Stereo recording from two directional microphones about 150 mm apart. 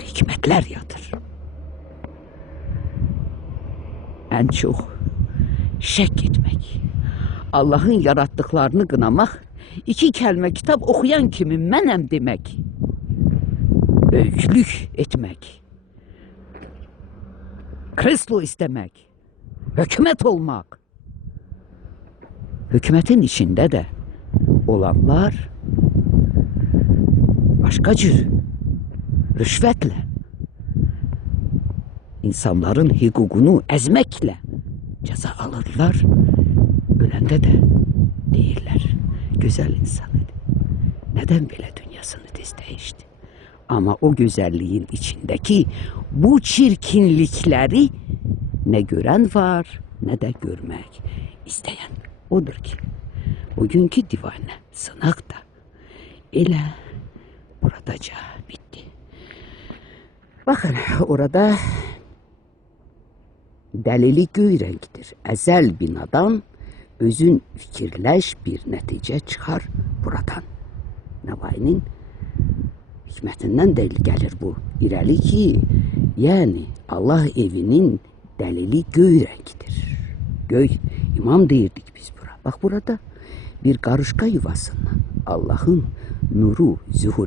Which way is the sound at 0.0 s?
40° left (ahead or behind).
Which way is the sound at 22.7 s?
45° left (ahead or behind).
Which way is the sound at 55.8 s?
40° left (ahead or behind).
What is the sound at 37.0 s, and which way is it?
Speech, 45° left (ahead or behind).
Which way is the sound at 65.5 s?
20° left (ahead or behind).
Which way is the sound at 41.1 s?
45° left (ahead or behind).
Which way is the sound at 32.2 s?
45° left (ahead or behind).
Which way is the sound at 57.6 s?
45° left (ahead or behind).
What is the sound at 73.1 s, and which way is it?
Speech, 20° left (ahead or behind).